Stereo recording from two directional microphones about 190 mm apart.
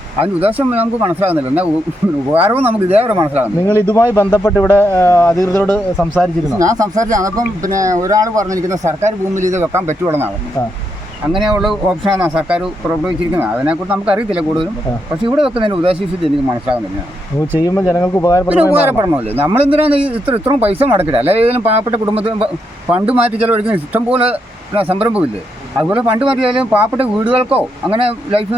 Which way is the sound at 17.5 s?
20° left (ahead or behind).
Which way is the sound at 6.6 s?
20° right (ahead or behind).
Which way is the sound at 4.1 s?
15° left (ahead or behind).